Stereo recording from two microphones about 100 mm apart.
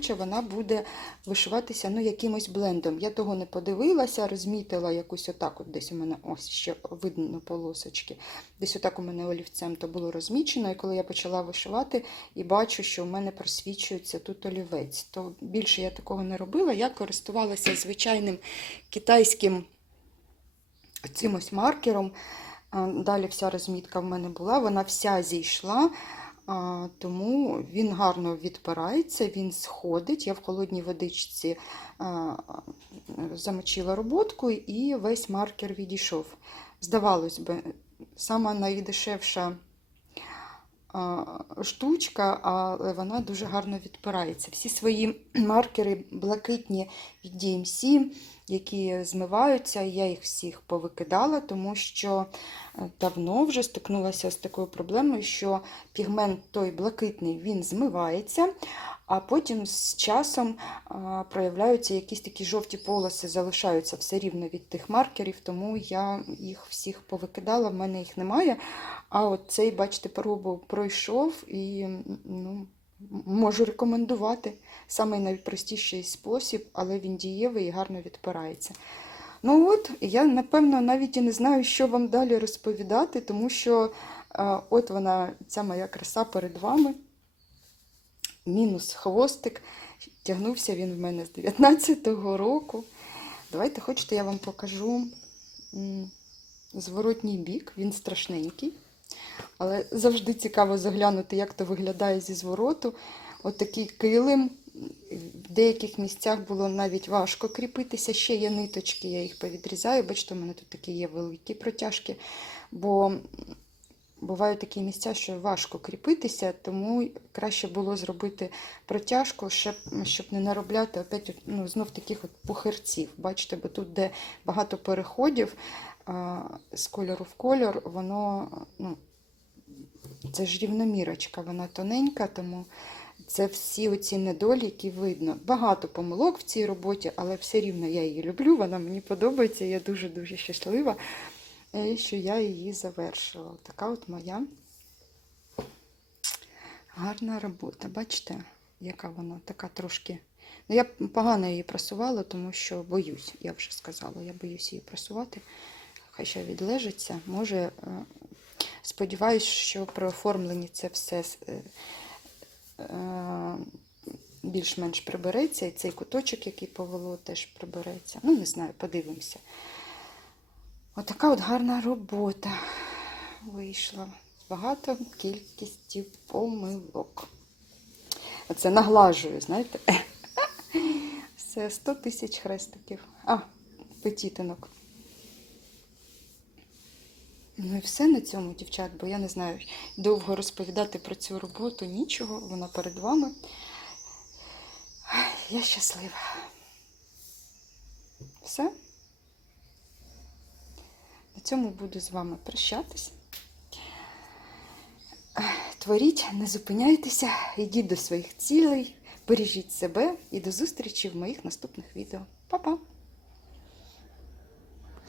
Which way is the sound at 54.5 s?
70° left (ahead or behind).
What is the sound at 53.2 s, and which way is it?
Speech, 85° left.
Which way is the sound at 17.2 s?
45° right (ahead or behind).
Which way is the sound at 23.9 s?
35° left (ahead or behind).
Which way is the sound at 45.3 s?
30° left (ahead or behind).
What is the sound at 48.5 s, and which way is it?
A woman's voice, 25° left (ahead or behind).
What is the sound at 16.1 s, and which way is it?
Speech, 20° left (ahead or behind).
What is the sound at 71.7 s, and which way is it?
Speech, 35° left (ahead or behind).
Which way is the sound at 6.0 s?
30° left (ahead or behind).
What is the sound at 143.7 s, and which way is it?
Speech, 35° left (ahead or behind).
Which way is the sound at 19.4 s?
45° right (ahead or behind).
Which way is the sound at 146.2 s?
40° left (ahead or behind).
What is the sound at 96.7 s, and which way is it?
Speech, 40° left (ahead or behind).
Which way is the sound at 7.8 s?
35° left (ahead or behind).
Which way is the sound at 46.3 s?
50° left (ahead or behind).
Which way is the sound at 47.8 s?
35° left (ahead or behind).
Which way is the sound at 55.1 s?
45° left (ahead or behind).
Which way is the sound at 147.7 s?
35° left (ahead or behind).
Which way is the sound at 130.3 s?
35° left (ahead or behind).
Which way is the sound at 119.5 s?
35° left (ahead or behind).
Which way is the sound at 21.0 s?
30° left (ahead or behind).